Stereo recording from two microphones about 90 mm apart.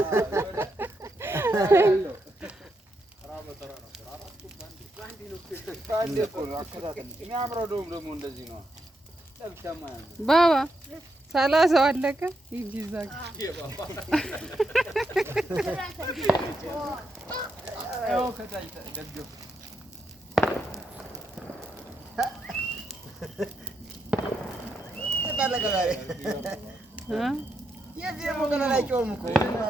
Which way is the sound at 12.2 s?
20° right (ahead or behind).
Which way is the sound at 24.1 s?
15° right (ahead or behind).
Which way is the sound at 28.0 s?
5° right (ahead or behind).